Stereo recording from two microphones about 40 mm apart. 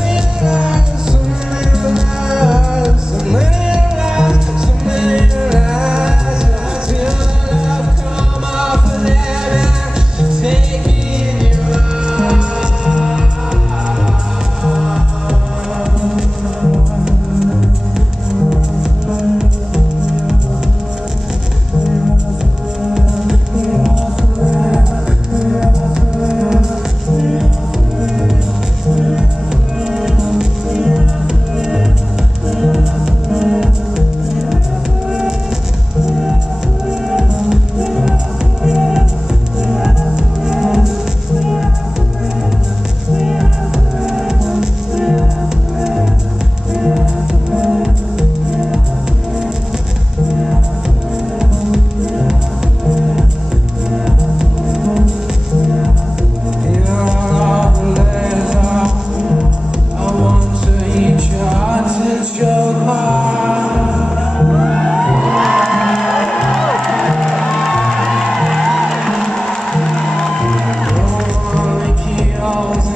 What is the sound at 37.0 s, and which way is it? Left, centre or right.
Music, centre.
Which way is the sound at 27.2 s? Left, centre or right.
Centre.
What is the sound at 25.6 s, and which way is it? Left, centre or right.
Music, centre.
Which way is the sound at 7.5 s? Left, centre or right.
Centre.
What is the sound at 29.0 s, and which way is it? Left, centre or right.
Music, centre.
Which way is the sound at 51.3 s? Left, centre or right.
Centre.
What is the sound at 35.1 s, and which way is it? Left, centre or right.
Music, centre.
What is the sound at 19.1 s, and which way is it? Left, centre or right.
Music, centre.